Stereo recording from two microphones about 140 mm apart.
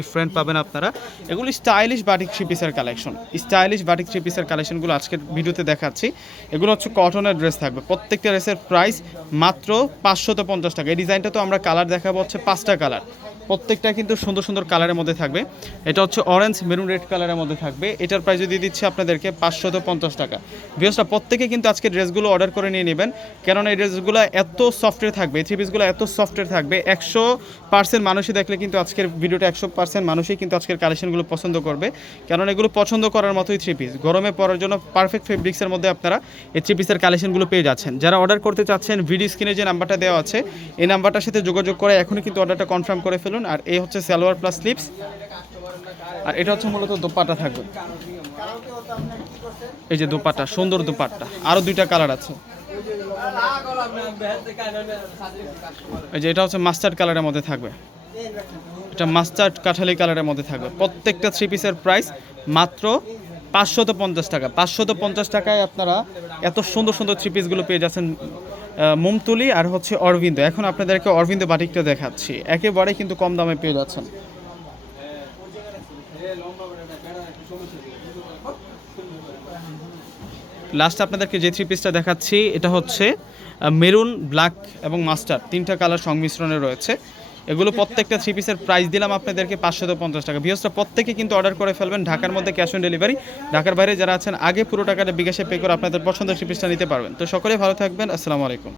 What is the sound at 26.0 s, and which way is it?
Speech, 20° right (ahead or behind).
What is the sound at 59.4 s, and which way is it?
A man's voice, centre (ahead or behind).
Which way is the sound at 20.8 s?
5° left (ahead or behind).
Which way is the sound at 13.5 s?
25° right (ahead or behind).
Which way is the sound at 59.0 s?
Centre (ahead or behind).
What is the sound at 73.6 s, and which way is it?
Speech, 25° right (ahead or behind).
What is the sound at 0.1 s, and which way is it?
Speech, centre (ahead or behind).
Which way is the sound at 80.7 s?
Centre (ahead or behind).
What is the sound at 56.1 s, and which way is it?
Speech, 5° right (ahead or behind).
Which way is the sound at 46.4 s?
20° right (ahead or behind).